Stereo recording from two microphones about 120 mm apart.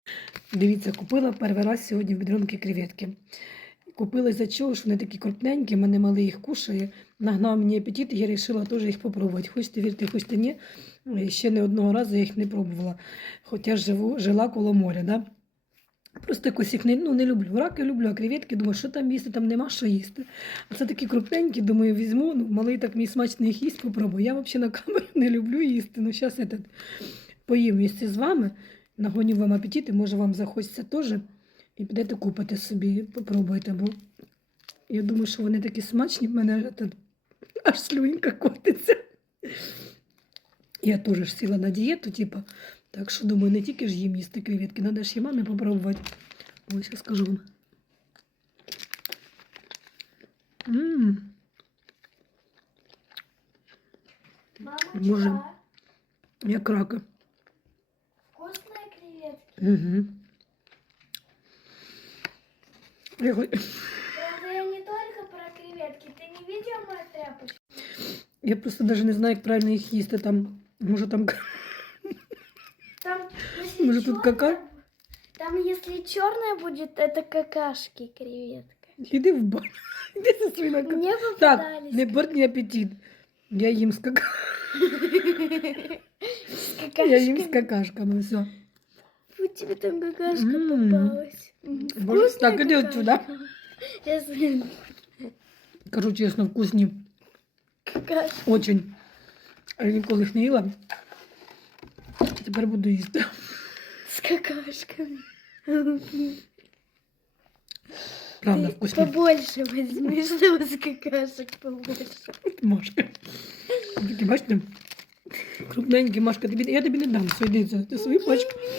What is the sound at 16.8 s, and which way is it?
Speech, 45° right (ahead or behind).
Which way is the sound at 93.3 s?
50° right (ahead or behind).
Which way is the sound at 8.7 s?
75° left (ahead or behind).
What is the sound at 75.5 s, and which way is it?
Speech, 25° right (ahead or behind).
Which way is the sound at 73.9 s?
45° right (ahead or behind).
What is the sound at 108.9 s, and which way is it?
A woman's voice, 25° right (ahead or behind).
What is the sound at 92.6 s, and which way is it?
A woman's voice, 45° right (ahead or behind).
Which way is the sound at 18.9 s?
45° right (ahead or behind).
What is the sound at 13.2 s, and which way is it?
Speech, 60° left (ahead or behind).